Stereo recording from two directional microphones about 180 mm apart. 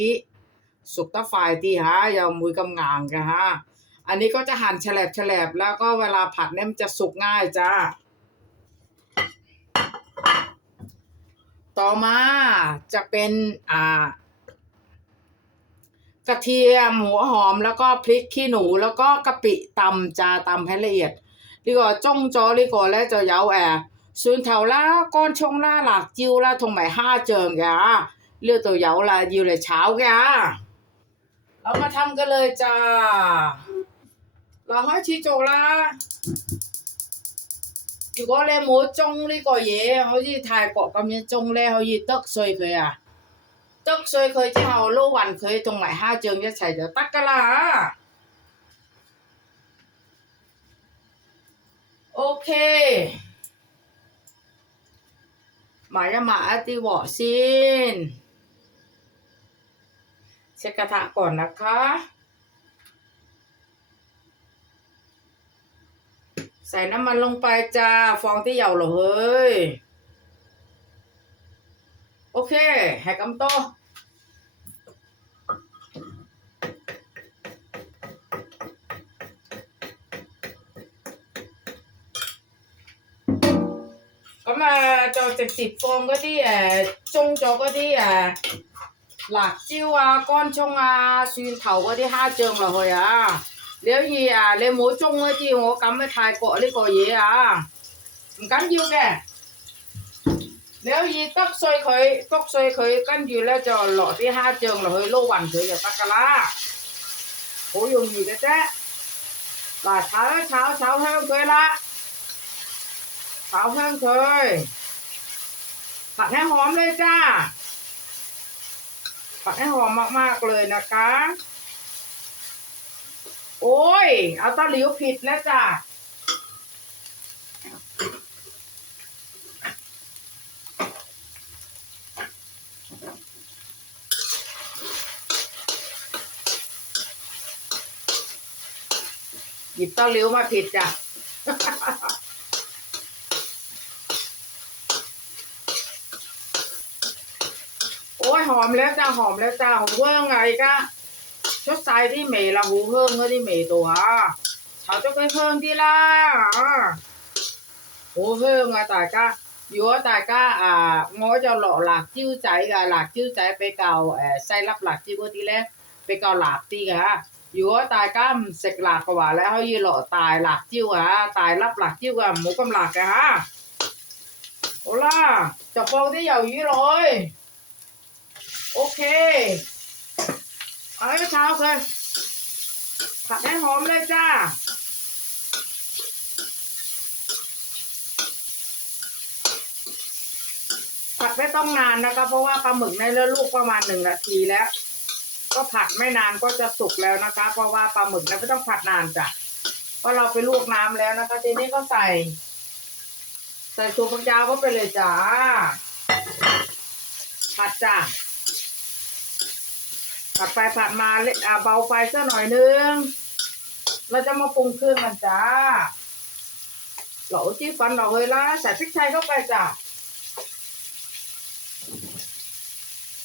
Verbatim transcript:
สุกตะฝ่ายตีฮะอย่ามือกำงางกันฮะอันนี้ก็จะหั่นแฉลบแฉลบแล้วก็เวลาผัดเนี่ยมันจะสุกง่ายจ้าต่อมาจะเป็นอ่ากระเทียมหัวหอมแล้วก็พริกขี้หนูแล้วก็กะปิตำจ้าตำให้ละเอียดดีกว่าจ้องจอดีกว่าแล้วจะเย้าแอส่วนเท่าละก้อนชงหน้าหลักจิ้วละทงหมายห้าเจิงแกเรียกตัวเย้าละจิ้วเลยเช้าแกเรามาทำกันเลยจ้าเราให้ชี้โจละ如果你冇種呢個嘢，好似泰國咁樣種咧，可以剁碎佢啊！剁碎佢之後撈勻佢同埋蝦醬一齊就得㗎啦嚇。OK， 抹一抹一啲鑊先，เช็ดกระทะก่อนนะคะใส่น้ำมันลงไปจ้าฟองที่เหยาเหรอเฮ้ยโอเคแหกกำโต咁啊就直接放嗰啲誒中咗嗰啲誒辣椒啊乾葱啊蒜頭嗰啲蝦醬落去啊你可以啊，你冇中嗰啲我咁喺泰國呢個嘢啊，唔緊要嘅。你可以剁碎佢，剁碎佢，跟住咧就落啲蝦醬落去撈勻佢就得㗎啦，好容易嘅啫。嗱，炒一炒，炒香佢啦，炒香佢，ผัดให้หอมเลยจ้าผัดให้หอมมากๆเลยนะคะโอ้ยเอาตะหลิวผิดแล้วจ้ะหยิบตะหลิวมาผิดจ้ะโอ้ยหอมแล้วจ้ะหอมแล้วจ้ะหอมเวอร์ไงก็出晒啲味啦，好香嗰啲味道嚇，炒咗佢香啲啦，好香啊！大家，如果大家啊，我就落辣椒仔㗎，辣椒仔比較誒細粒辣椒嗰啲咧比較辣啲嘅嚇。如果大家唔食辣嘅話咧，可以落大辣椒啊，大粒辣椒㗎，唔好咁辣嘅嚇。好啦，就放啲魷魚落去 ，OK。เอาให้เช้าเลยผัดให้หอมเลยจ้าผัดไม่ต้องนานนะคะเพราะว่าปลาหมึกในเลือดลูกประมาณหนึ่งนาทีแล้วก็ผัดไม่นานก็จะสุกแล้วนะคะเพราะว่าปลาหมึกนั้นไม่ต้องผัดนานจ้ะเพราะเราไปลวกน้ำแล้วนะคะทีนี้ก็ใส่ใส่ถั่วฝักยาวเข้าไปเลยจ้าผัดจ้าผัดไปผัดมาเบาไฟสักหน่อยนึงเราจะมาปรุงเครื่องมันจ้าเราจี้ฟันเราเลยละใส่พริกไทยเข้าไปจ้า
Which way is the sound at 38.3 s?
45° right (ahead or behind).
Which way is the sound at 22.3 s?
35° right (ahead or behind).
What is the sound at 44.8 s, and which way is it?
Speech, 40° right (ahead or behind).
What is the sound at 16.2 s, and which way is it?
Speech, 40° right (ahead or behind).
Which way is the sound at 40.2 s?
40° right (ahead or behind).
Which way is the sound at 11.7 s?
45° right (ahead or behind).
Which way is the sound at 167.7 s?
40° right (ahead or behind).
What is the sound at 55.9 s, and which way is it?
Speech, 40° right (ahead or behind).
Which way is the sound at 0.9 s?
35° right (ahead or behind).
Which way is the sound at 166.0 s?
45° right (ahead or behind).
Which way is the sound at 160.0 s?
45° right (ahead or behind).